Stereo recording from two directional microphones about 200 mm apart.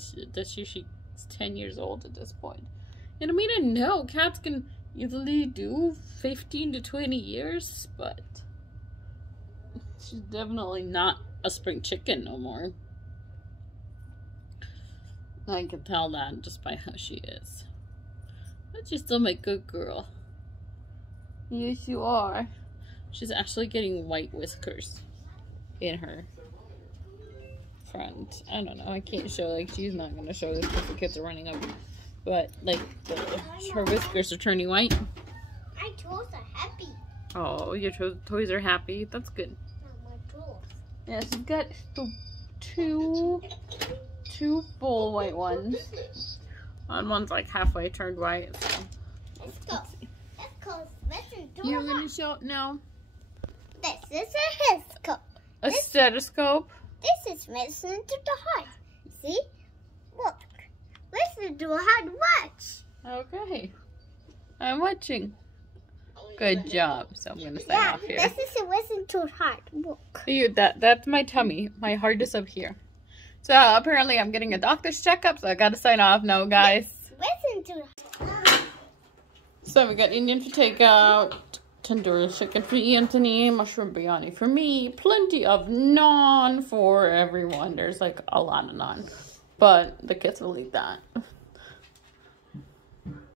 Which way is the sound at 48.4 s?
50° right (ahead or behind).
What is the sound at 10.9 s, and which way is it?
Speech, 20° left (ahead or behind).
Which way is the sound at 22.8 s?
25° left (ahead or behind).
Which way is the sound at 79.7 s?
30° right (ahead or behind).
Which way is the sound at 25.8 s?
35° left (ahead or behind).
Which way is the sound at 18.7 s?
30° left (ahead or behind).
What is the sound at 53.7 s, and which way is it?
A child's voice, 5° left (ahead or behind).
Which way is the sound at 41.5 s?
Centre (ahead or behind).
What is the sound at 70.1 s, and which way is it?
A woman's voice, 15° left (ahead or behind).